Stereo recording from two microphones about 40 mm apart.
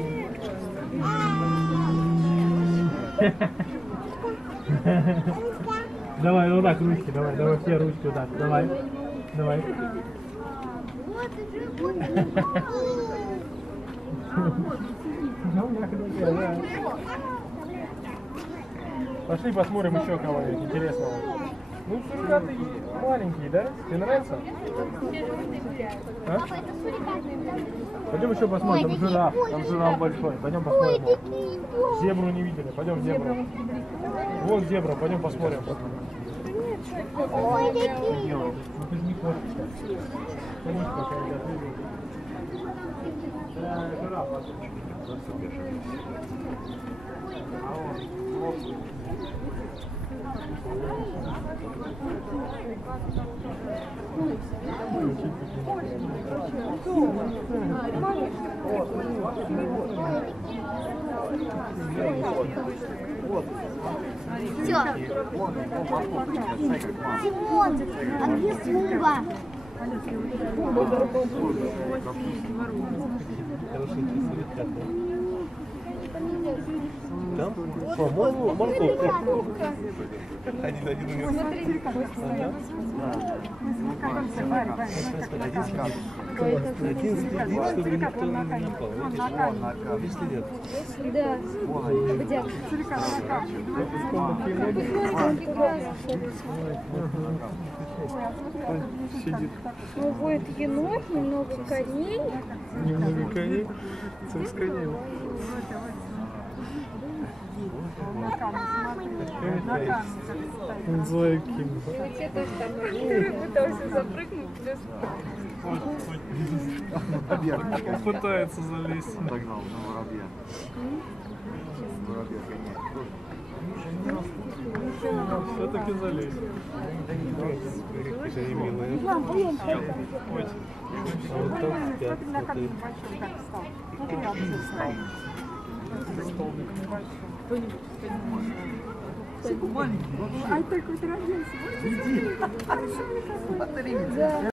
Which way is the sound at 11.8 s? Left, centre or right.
Centre.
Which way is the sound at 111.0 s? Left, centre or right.
Centre.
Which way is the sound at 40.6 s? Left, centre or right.
Centre.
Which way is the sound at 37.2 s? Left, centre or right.
Centre.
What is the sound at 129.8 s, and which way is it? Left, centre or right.
Speech, centre.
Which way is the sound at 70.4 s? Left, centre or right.
Centre.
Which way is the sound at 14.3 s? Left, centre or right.
Centre.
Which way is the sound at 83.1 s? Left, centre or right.
Centre.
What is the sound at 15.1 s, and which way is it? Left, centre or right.
Speech, centre.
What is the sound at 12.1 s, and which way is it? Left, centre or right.
A man's voice, centre.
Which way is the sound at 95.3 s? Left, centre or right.
Centre.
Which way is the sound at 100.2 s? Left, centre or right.
Centre.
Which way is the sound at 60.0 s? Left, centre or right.
Centre.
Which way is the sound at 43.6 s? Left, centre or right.
Centre.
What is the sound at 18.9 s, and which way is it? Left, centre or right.
Speech, centre.